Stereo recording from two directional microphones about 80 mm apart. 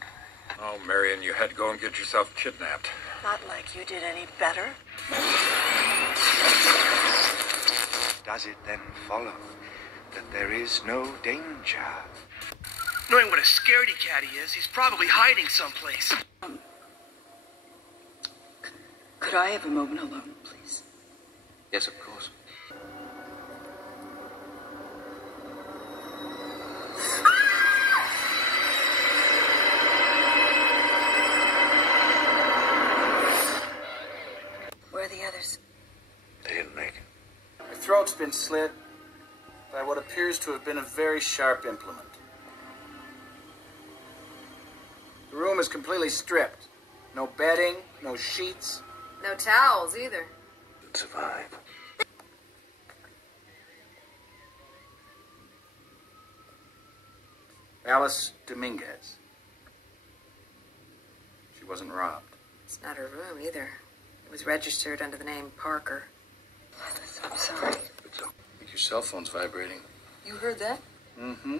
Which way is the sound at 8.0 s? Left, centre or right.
Centre.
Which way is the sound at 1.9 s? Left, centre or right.
Left.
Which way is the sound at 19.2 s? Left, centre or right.
Centre.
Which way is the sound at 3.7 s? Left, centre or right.
Centre.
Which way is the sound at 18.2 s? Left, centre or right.
Centre.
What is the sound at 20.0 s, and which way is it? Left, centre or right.
Television, centre.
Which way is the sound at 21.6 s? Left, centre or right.
Centre.